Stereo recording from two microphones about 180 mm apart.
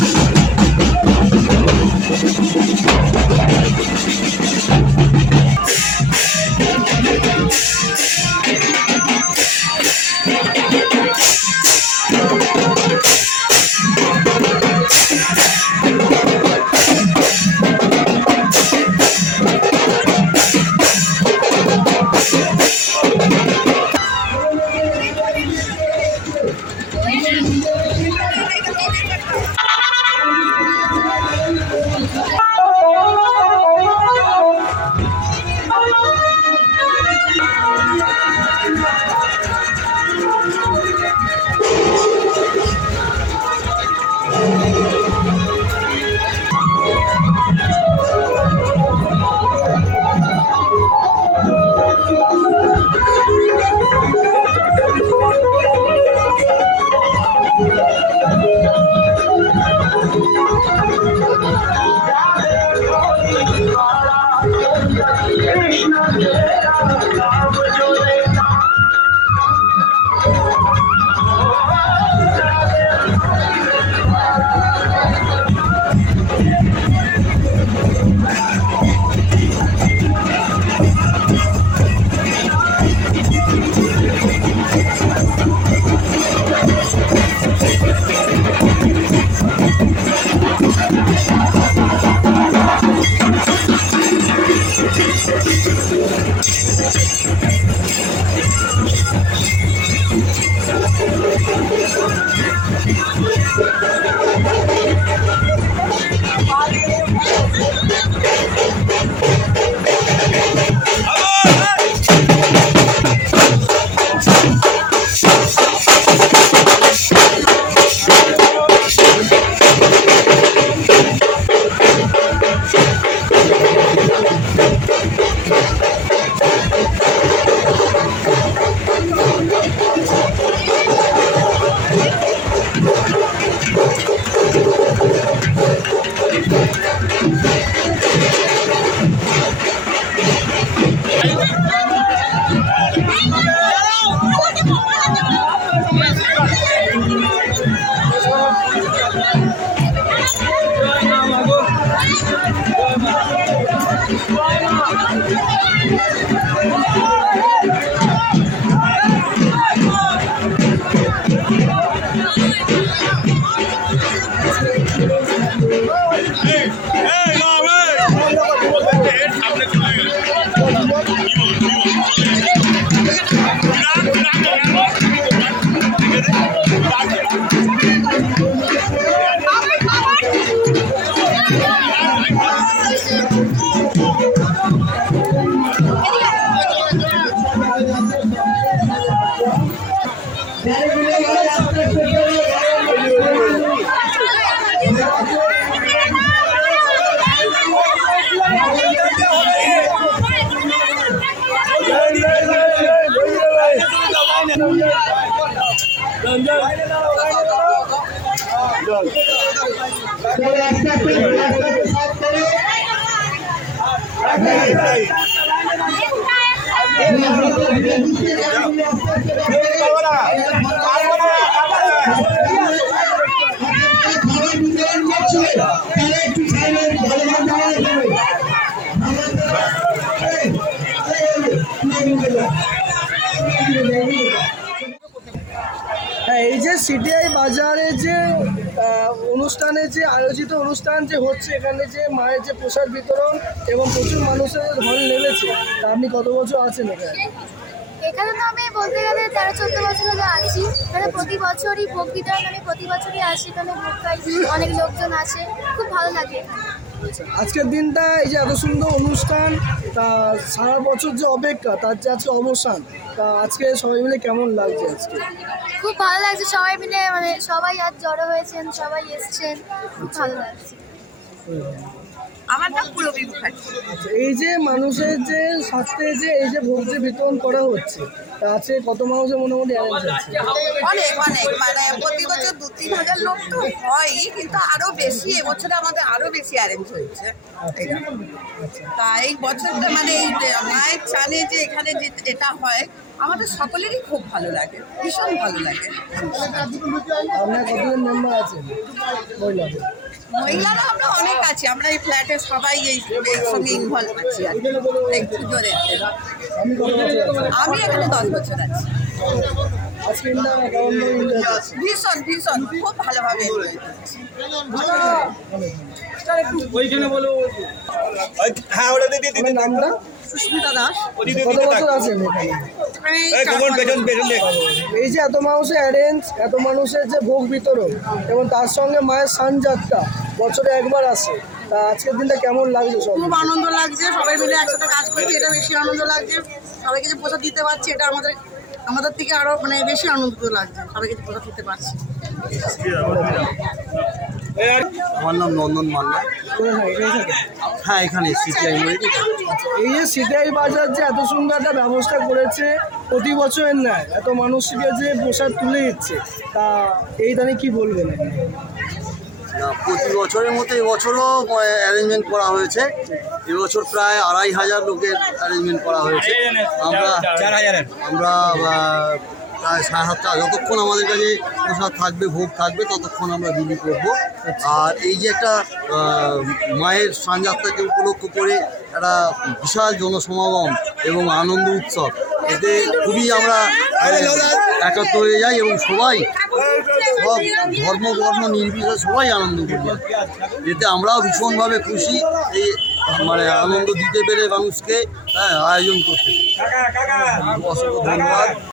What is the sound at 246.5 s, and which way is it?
Speech, 50° right (ahead or behind).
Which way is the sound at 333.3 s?
10° right (ahead or behind).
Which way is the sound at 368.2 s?
10° left (ahead or behind).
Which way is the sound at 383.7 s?
75° left (ahead or behind).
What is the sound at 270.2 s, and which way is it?
Speech, 15° right (ahead or behind).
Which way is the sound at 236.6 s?
70° right (ahead or behind).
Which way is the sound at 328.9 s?
80° right.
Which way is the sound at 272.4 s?
Centre (ahead or behind).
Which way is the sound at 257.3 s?
70° right (ahead or behind).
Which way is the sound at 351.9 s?
60° right (ahead or behind).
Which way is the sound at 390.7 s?
Centre (ahead or behind).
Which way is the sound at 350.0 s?
70° right (ahead or behind).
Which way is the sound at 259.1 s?
70° right (ahead or behind).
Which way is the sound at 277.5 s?
50° right (ahead or behind).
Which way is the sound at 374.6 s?
5° left (ahead or behind).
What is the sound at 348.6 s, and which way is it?
Speech, 75° left (ahead or behind).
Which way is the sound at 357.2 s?
60° right (ahead or behind).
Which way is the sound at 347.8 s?
10° right (ahead or behind).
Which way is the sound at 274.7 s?
55° right (ahead or behind).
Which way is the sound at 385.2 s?
5° left (ahead or behind).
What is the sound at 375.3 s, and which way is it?
A man's voice, 5° left (ahead or behind).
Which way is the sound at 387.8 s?
Centre (ahead or behind).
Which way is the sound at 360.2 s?
5° left (ahead or behind).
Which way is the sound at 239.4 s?
70° right (ahead or behind).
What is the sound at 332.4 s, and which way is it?
Speech, 80° right.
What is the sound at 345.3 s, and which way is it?
Speech, 15° right (ahead or behind).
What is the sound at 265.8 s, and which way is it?
Speech, 5° right (ahead or behind).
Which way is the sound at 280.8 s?
15° right (ahead or behind).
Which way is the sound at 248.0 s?
15° right (ahead or behind).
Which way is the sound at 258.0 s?
70° right (ahead or behind).